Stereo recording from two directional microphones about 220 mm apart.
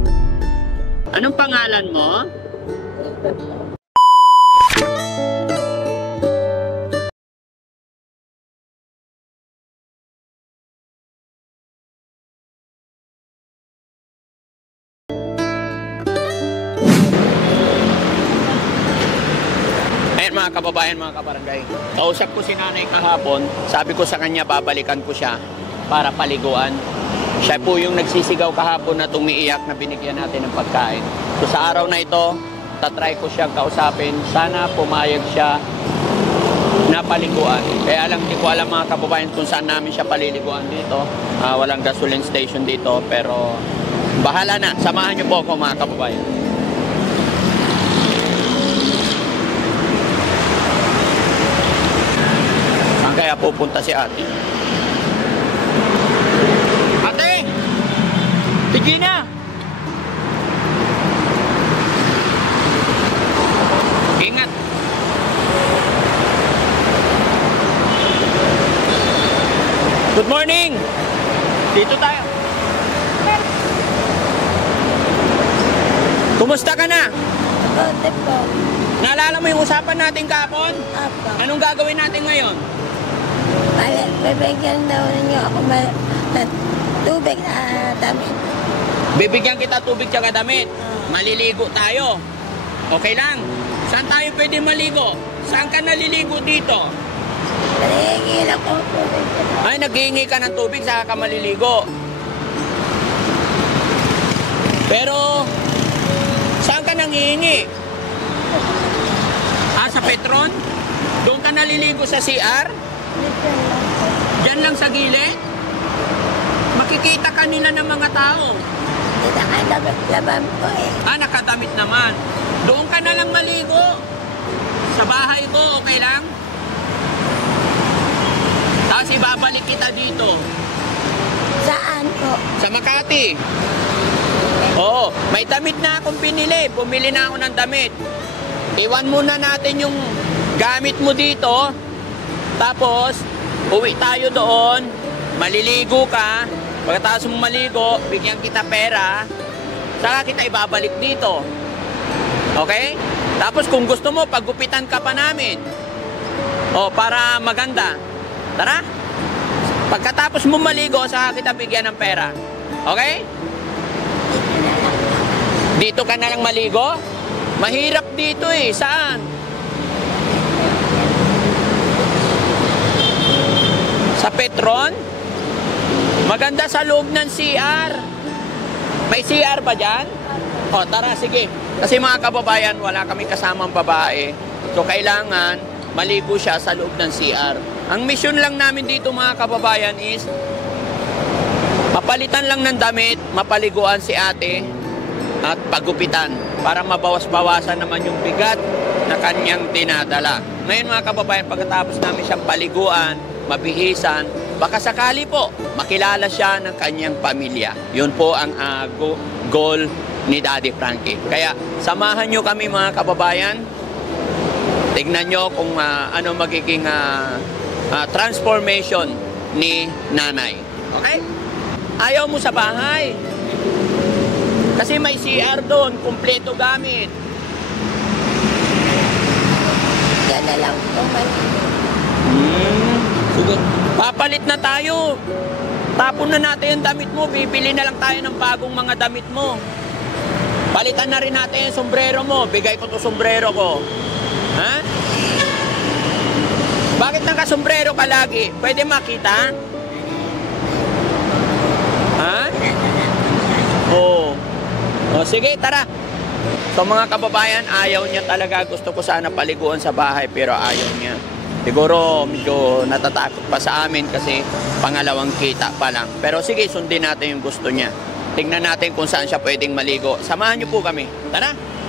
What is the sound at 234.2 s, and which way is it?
Speech, centre (ahead or behind).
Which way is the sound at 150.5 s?
15° right (ahead or behind).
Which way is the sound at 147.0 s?
20° left (ahead or behind).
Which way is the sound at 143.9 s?
20° right (ahead or behind).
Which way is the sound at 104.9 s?
20° right (ahead or behind).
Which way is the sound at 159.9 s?
10° right (ahead or behind).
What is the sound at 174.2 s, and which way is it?
Speech, 5° left (ahead or behind).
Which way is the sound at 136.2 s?
15° right (ahead or behind).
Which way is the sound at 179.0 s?
10° right (ahead or behind).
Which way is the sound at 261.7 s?
10° right (ahead or behind).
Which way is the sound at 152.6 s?
5° right (ahead or behind).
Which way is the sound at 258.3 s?
5° left (ahead or behind).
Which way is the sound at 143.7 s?
5° right (ahead or behind).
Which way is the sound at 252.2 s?
10° right (ahead or behind).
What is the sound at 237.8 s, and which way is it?
Speech, 15° right (ahead or behind).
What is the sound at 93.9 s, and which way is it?
Speech, 55° right (ahead or behind).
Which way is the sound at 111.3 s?
60° right (ahead or behind).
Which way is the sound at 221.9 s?
15° right (ahead or behind).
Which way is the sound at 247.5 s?
10° left (ahead or behind).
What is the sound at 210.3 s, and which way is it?
Speech, 5° right (ahead or behind).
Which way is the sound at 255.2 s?
25° right (ahead or behind).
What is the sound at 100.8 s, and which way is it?
Speech, 10° right (ahead or behind).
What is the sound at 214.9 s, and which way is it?
Speech, centre (ahead or behind).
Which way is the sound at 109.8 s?
55° right (ahead or behind).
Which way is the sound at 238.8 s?
10° left (ahead or behind).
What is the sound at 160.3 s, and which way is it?
Speech, 10° left (ahead or behind).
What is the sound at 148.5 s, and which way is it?
Speech, 5° right (ahead or behind).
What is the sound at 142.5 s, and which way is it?
Speech, 20° right (ahead or behind).